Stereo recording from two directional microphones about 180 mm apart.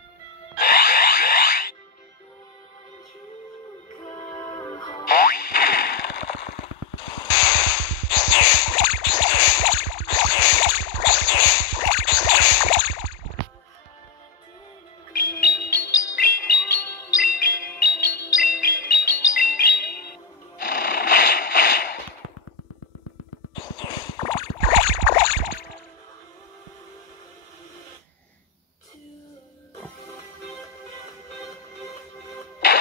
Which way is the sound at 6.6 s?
25° left (ahead or behind).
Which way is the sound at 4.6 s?
15° left (ahead or behind).